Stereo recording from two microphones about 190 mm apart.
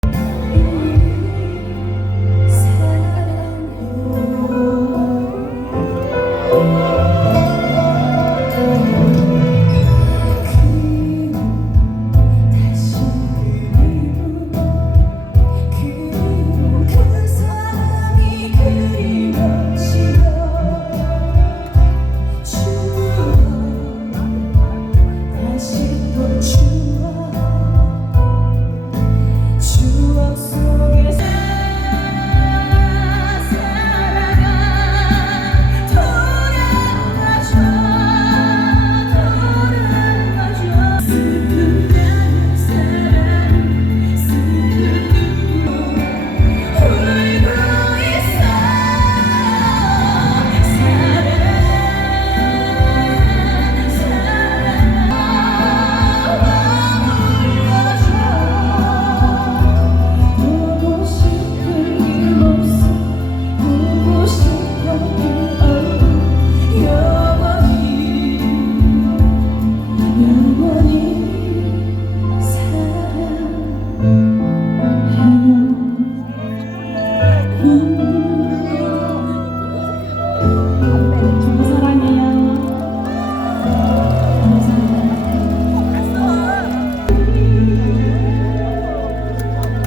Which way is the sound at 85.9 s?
60° right (ahead or behind).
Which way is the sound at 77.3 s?
65° right (ahead or behind).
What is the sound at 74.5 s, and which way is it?
Music, 20° left (ahead or behind).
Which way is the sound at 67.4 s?
15° left (ahead or behind).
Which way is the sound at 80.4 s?
20° left (ahead or behind).